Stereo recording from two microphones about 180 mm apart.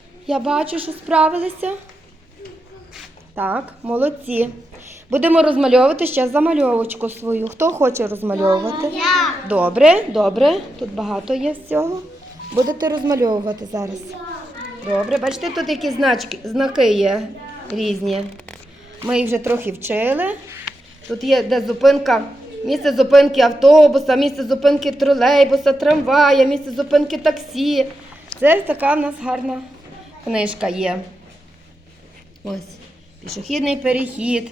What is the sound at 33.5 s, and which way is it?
Speech, centre (ahead or behind).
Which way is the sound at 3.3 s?
10° right (ahead or behind).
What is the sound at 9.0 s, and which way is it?
Speech, centre (ahead or behind).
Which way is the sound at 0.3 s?
5° right (ahead or behind).